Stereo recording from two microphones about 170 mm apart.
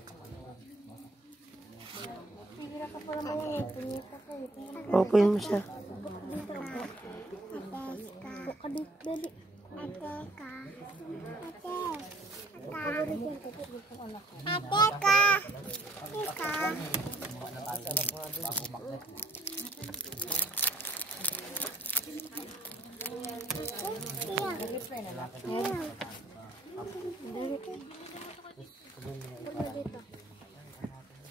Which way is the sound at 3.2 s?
20° left (ahead or behind).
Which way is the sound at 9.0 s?
30° left (ahead or behind).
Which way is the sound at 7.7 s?
10° left (ahead or behind).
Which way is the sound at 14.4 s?
30° left (ahead or behind).